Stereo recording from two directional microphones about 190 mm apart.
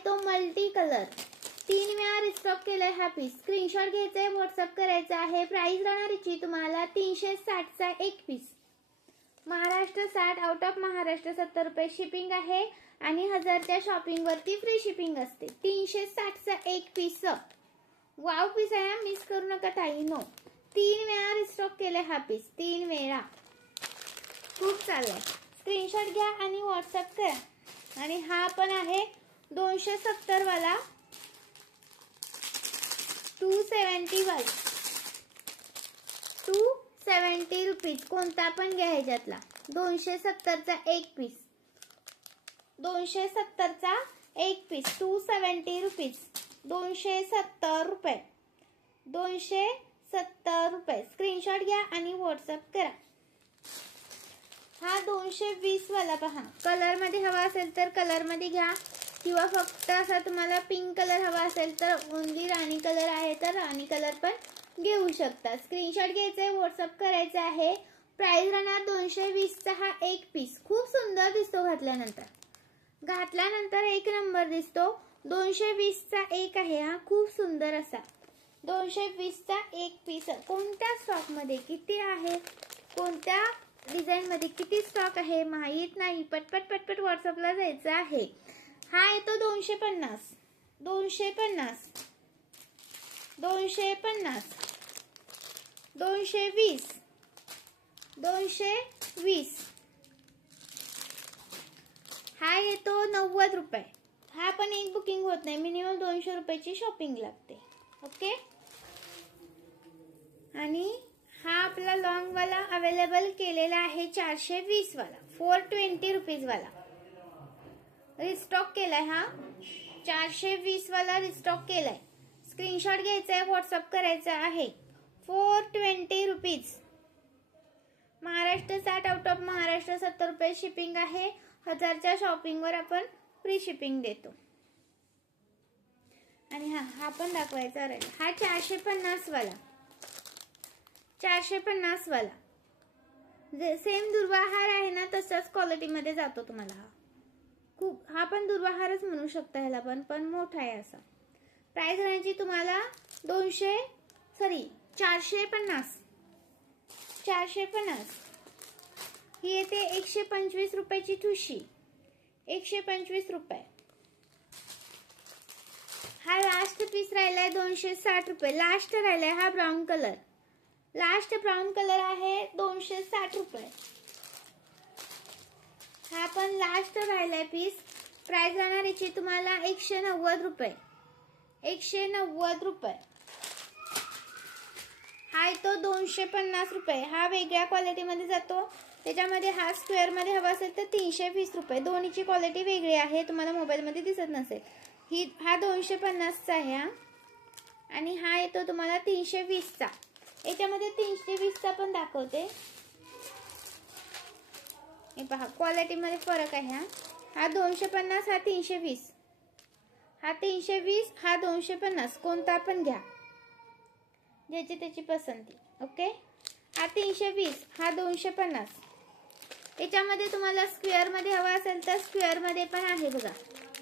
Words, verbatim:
तो multi colour तीन वेळा रिस्टॉक केलंय हा पीस. स्क्रीनशॉट घ्यायचाय, व्हॉट्सअप करायचा आहे. प्राइस राहणार याची तुम्हाला तीनशे साठचा एक पीस. महाराष्ट्र साठ, आउट ऑफ महाराष्ट्र सत्तर रुपये शिपिंग आहे आणि हजारच्या शॉपिंग वरती फ्री शिपिंग असते. तीनशे साठचा एक पीस. वाव पीस आहे, मिस करू नका ताईनो. तीन वेळा रिस्टॉक केलंय हा पीस, तीन वेळा. खूप चाललंय. स्क्रीनशॉट घ्या आणि व्हॉट्सअप करा. आणि हा पण आहे दोनशे सत्तर वाला, to seventy one, to seventy rupees. कोणता पण घ्या ह्याच्यातला. दोनशे सत्तरचा एक पीस, दोनशे सत्तरचा एक पीस, टू सेव्हन्टी रुपीज. दोनशे सत्तर रुपये, दोनशे सत्तर रुपये. स्क्रीनशॉट घ्या आणि व्हॉट्सअप करा. हा दोनशे वीस वाला पहा. कलर मध्ये हवा असेल तर कलर मध्ये घ्या, किंवा फक्त असा तुम्हाला पिंक कलर हवा असेल तर ओनली राणी कलर आहे तर राणी कलर पण घेऊ शकता. स्क्रीनशॉट घ्यायचा आहे, व्हॉट्सअप करायचा आहे. प्राइस राहणार दोनशे वीसचा हा एक पीस. खूप सुंदर दिसतो घातल्यानंतर, घातल्यानंतर एक नंबर दिसतो. दोनशे वीसचा एक आहे हा, खूप सुंदर असा. दोनशे वीसचा एक पीस. कोणत्या स्टॉक मध्ये किती आहे, कोणत्या डिझाईन मध्ये किती स्टॉक आहे माहित नाही. पटपट पटपट व्हॉट्सअपला जायचं आहे. हा येतो दोनशे पन्नास, दोनशे पन्नास, दोनशे पन्नास, दोनशे वीस, दोनशे वीस. हा येतो नव्वद रुपये. हा पण एक बुकिंग होत नाही, मिनिमम दोनशे रुपयाची शॉपिंग लागते. ओके. आणि हा आपला लॉंग वाला अवेलेबल केलेला आहे चारशे वीस वाला, फोर ट्वेंटी रुपीज वाला रिस्टॉक केलाय. हा चारशे वीस वाला रिस्टॉक केलाय. स्क्रीनशॉट घ्यायचा आहे, व्हॉट्सअप करायचा आहे. Four twenty rupees. महाराष्ट्र साठ, आउट ऑफ महाराष्ट्र सत्तर रुपये शिपिंग आहे. हजारच्या शॉपिंग वर आपण फ्री शिपिंग देतो. आणि हा हा पण दाखवायचा राहील. हा चारशे पन्नास वाला, चारशे पन्नास वाला जे सेम दुर्वाहार आहे ना तशाच क्वालिटी मध्ये जातो तुम्हाला. हा खूप, हा पण दुर्वाहारच म्हणू शकता ह्याला, पण पण मोठा आहे असा. प्राइस राहण्याची तुम्हाला दोनशे सॉरी चारशे पन्नास, चारशे पन्नास. ही येते एकशे पंचवीस रुपयाची ठुशी, एकशे पंचवीस रुपये. हा लास्ट पीस राहिलाय दोनशे साठ रुपये. लास्ट राहिलाय हा brown colour, last brown colour आहे दोनशे साठ रुपये. हा पण लास्ट राहिलाय पीस. प्राइस राहणार याची तुम्हाला एकशे नव्वद रुपये, एकशे नव्वद रुपये. हा येतो दोनशे पन्नास रुपये. हा वेगळ्या क्वालिटी मध्ये जातो. त्याच्यामध्ये हा स्क्वेअर मध्ये हवा असेल तर तीनशे वीस रुपये. दोन्हीची क्वालिटी वेगळी आहे, तुम्हाला मोबाईल मध्ये दिसत नसेल. ही हा दोनशे पन्नासचा आहे हा, आणि हा येतो तुम्हाला तीनशे वीसचा. याच्यामध्ये तीनशे वीसचा पण दाखवते. हे पहा क्वालिटी मध्ये फरक आहे. हा हा दोनशे पन्नास, हा तीनशे वीस. हा तीनशे वीस, हा दोनशे पन्नास. कोणता पण घ्या, ज्याची त्याची पसंती. ओके. हा तीनशे वीस, हा दोनशे पन्नास. याच्यामध्ये तुम्हाला स्क्वेअर मध्ये हवा असेल तर स्क्वेअर मध्ये पण आहे बघा.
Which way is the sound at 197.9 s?
10° left (ahead or behind).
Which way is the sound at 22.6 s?
10° left (ahead or behind).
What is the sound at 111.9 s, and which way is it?
A woman's voice, 10° left (ahead or behind).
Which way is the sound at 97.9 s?
15° left (ahead or behind).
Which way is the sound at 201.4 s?
10° left (ahead or behind).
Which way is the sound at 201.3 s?
10° left (ahead or behind).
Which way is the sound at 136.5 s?
10° left (ahead or behind).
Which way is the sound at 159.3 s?
10° left (ahead or behind).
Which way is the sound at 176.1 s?
10° left (ahead or behind).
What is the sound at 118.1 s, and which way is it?
A woman's voice, 10° left (ahead or behind).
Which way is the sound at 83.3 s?
15° left (ahead or behind).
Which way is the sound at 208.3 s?
10° right (ahead or behind).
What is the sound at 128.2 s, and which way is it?
A woman's voice, 5° left (ahead or behind).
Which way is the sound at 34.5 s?
15° right (ahead or behind).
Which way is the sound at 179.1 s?
10° left (ahead or behind).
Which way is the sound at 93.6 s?
5° left (ahead or behind).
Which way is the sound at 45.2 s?
10° left (ahead or behind).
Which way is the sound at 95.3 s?
20° left (ahead or behind).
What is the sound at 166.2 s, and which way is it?
A child's voice, 10° left (ahead or behind).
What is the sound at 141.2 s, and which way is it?
Speech, 10° left (ahead or behind).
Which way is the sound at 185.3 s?
15° left (ahead or behind).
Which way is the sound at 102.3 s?
10° left (ahead or behind).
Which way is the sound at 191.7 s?
40° right (ahead or behind).